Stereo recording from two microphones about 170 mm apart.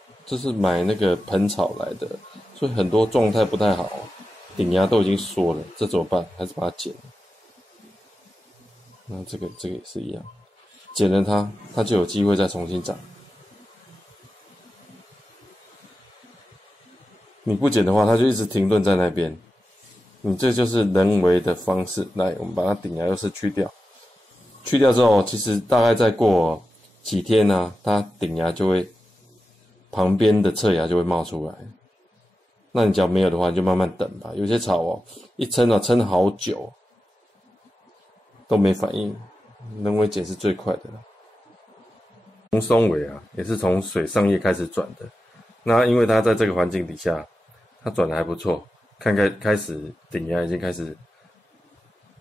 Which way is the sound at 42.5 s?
10° left (ahead or behind).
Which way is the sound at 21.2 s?
20° left (ahead or behind).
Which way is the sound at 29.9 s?
Centre (ahead or behind).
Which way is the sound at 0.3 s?
5° left (ahead or behind).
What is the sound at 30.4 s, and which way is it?
A man's voice, centre (ahead or behind).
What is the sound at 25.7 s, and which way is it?
A man's voice, centre (ahead or behind).